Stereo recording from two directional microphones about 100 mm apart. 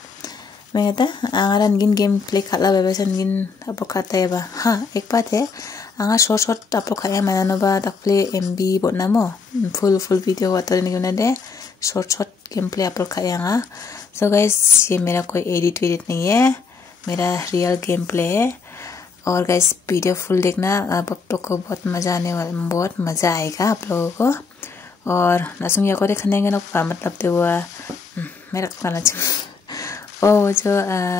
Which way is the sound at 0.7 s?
45° left (ahead or behind).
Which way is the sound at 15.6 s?
25° left (ahead or behind).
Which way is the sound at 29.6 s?
35° left (ahead or behind).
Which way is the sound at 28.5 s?
30° left (ahead or behind).